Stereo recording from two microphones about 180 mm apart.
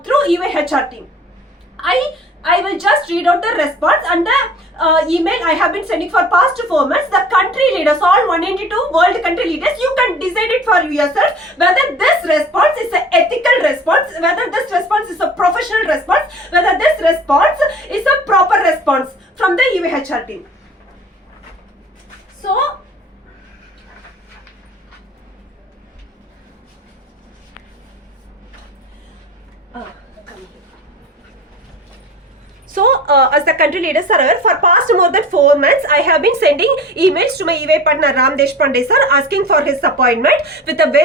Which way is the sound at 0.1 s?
Centre (ahead or behind).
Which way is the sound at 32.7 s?
55° right (ahead or behind).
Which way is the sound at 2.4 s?
Centre (ahead or behind).